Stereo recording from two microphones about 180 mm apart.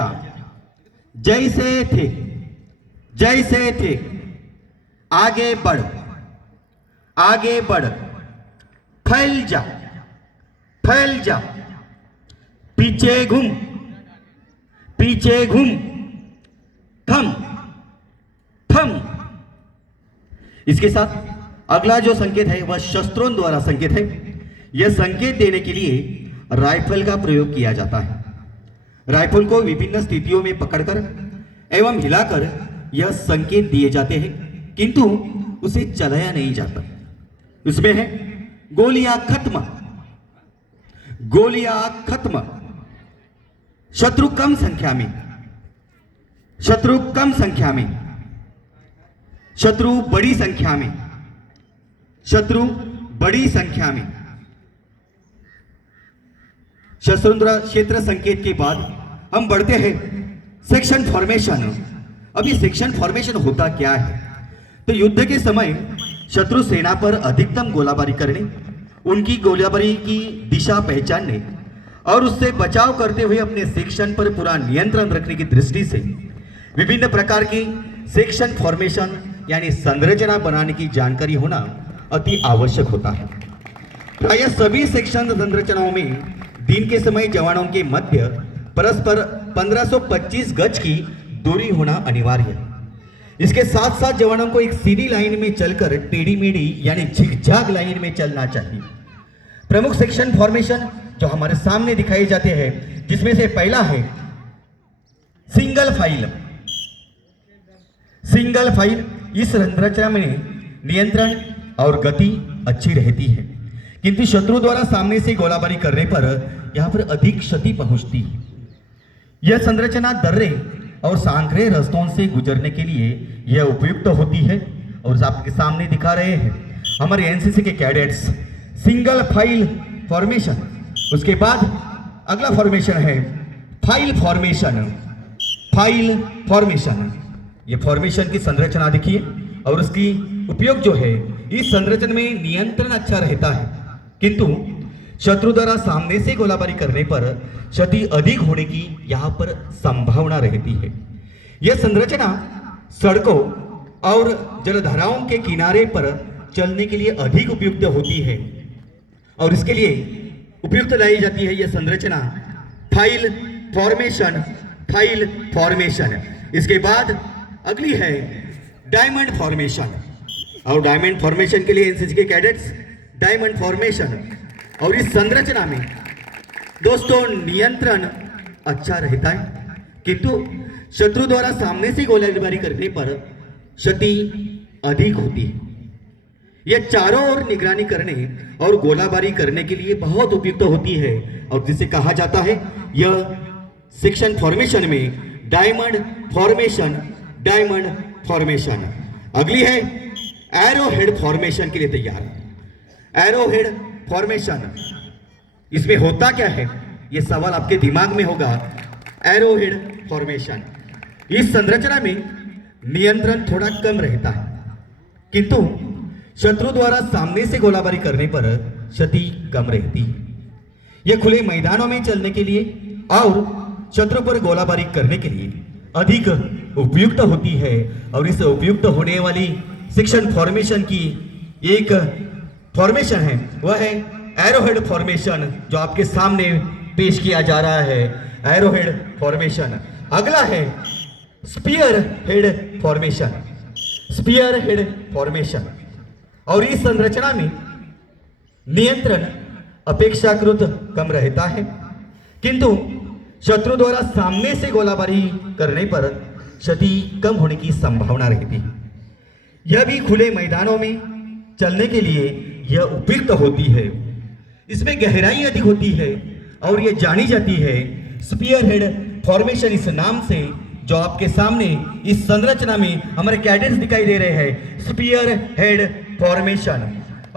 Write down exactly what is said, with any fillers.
जैसे थे जैसे थे आगे बढ़ आगे बढ़ फैल जा फैल जा पीछे घूम पीछे घूम थम थम। इसके साथ अगला जो संकेत है वह शस्त्रों द्वारा संकेत है। यह संकेत देने के लिए राइफल का प्रयोग किया जाता है। राइफल को विभिन्न स्थितियों में पकड़कर एवं हिलाकर यह संकेत दिए जाते हैं, किंतु उसे चलाया नहीं जाता। उसमें है गोलियां खत्म गोलियां खत्म, शत्रु कम संख्या में शत्रु कम संख्या में, शत्रु बड़ी संख्या में शत्रु बड़ी संख्या में। शस्त्र क्षेत्र संकेत के बाद हम बढ़ते हैं सेक्शन फॉर्मेशन। अभी सेक्शन फॉर्मेशन होता क्या है? तो युद्ध के समय शत्रु सेना पर अधिकतम गोलाबारी करने, उनकी गोलाबारी की दिशा पहचानने और उससे बचाव करते हुए अपने सेक्शन पर पूरा नियंत्रण रखने की दृष्टि से विभिन्न प्रकार की सेक्शन फॉर्मेशन यानी संरचना बनाने की जानकारी होना अति आवश्यक होता है। प्रायः सभी सेक्शन संरचनाओं में दिन के समय जवानों के मध्य परस्पर पंद्रह सौ पच्चीस गज की दूरी होना अनिवार्य है। इसके साथ साथ जवानों को एक सीधी लाइन में चलकर टेढ़ी मेढ़ी यानी झिकझाक लाइन में चलना चाहिए। प्रमुख सेक्शन फॉर्मेशन जो हमारे सामने दिखाई जाते हैं, जिसमें से पहला है सिंगल फाइल। सिंगल फाइल इस संरचना में नियंत्रण और गति अच्छी रहती है, किंतु शत्रु द्वारा सामने से गोलाबारी करने पर यहां पर अधिक क्षति पहुंचती है। यह संरचना दर्रे और सांकरे रास्तों से गुजरने के लिए यह उपयुक्त होती है। और आपके सामने दिखा रहे हैं हमारे एनसीसी के कैडेट्स सिंगल फाइल फॉर्मेशन। उसके बाद अगला फॉर्मेशन है फाइल फॉर्मेशन। फाइल फॉर्मेशन, ये फॉर्मेशन की संरचना देखिए और उसकी उपयोग जो है, इस संरचना में नियंत्रण अच्छा रहता है, किंतु शत्रु द्वारा सामने से गोलाबारी करने पर क्षति अधिक होने की यहां पर संभावना रहती है। यह संरचना सड़कों और जलधाराओं के किनारे पर चलने के लिए अधिक उपयुक्त होती है और इसके लिए उपयुक्त लाई जाती है यह संरचना फाइल फॉर्मेशन। File formation. इसके बाद अगली है डायमंड फॉर्मेशन। और डायमंड फॉर्मेशन के लिए एनसीसी के कैडेट्स डायमंड फॉर्मेशन। और इस संरचना में दोस्तों नियंत्रण अच्छा रहता है, किंतु शत्रु द्वारा सामने से गोलाबारी करने पर क्षति अधिक होती है। यह चारों ओर निगरानी करने और गोलाबारी करने के लिए बहुत उपयुक्त होती है और जिसे कहा जाता है यह सेक्शन फॉर्मेशन में डायमंड फॉर्मेशन। Diamond formation. अगली है एरो हेड फॉर्मेशन के लिए तैयार। एरो हेड फॉर्मेशन, इसमें होता क्या है यह सवाल आपके दिमाग में होगा। एरो हेड फॉर्मेशन, इस संरचना में नियंत्रण थोड़ा कम रहता है, किंतु शत्रु द्वारा सामने से गोलाबारी करने पर क्षति कम रहती है। यह खुले मैदानों में चलने के लिए और शत्रु पर गोलाबारी करने के लिए अधिक उपयुक्त होती है और इस उपयुक्त होने वाली सेक्शन फॉर्मेशन की एक फॉर्मेशन है वह है एरोहेड फॉर्मेशन, जो आपके सामने पेश किया जा रहा है। Arrowhead formation. अगला है spear head formation. Spear head formation. और इस संरचना में नियंत्रण अपेक्षाकृत कम रहता है, किंतु शत्रु द्वारा सामने से गोलाबारी करने पर क्षति कम होने की संभावना रहती है। यह भी खुले मैदानों में चलने के लिए यह उपयुक्त होती है। इसमें गहराई अधिक होती है और यह जानी जाती है स्पीयर हेड फॉर्मेशन इस नाम से, जो आपके सामने इस संरचना में हमारे कैडेट्स दिखाई दे रहे हैं। Spear head formation.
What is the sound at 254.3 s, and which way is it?
A man's voice, 30° left (ahead or behind).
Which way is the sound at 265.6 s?
40° left (ahead or behind).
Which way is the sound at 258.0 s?
40° left (ahead or behind).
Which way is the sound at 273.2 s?
30° left (ahead or behind).